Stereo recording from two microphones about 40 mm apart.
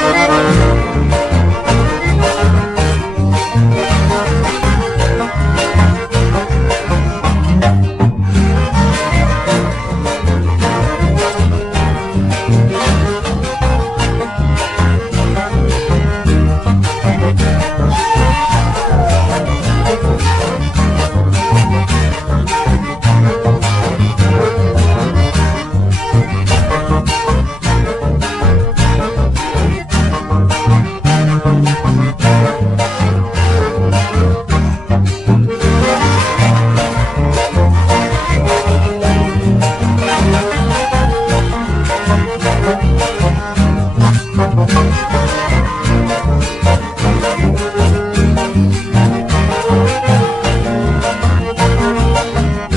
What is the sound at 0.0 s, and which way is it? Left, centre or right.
Music, centre.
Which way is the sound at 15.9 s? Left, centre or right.
Centre.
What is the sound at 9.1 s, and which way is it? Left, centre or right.
Music, centre.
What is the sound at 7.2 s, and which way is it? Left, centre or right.
Music, centre.